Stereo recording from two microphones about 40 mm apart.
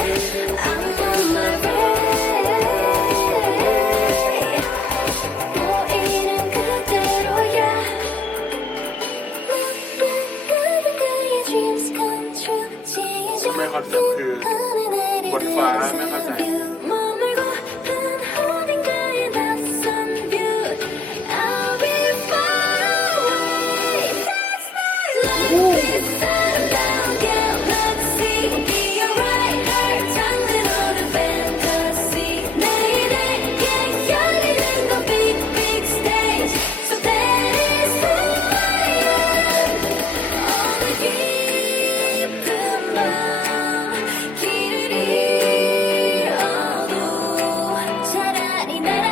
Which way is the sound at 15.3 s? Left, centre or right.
Centre.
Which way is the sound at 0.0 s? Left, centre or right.
Left.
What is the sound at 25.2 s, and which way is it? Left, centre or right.
Music, left.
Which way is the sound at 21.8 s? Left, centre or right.
Left.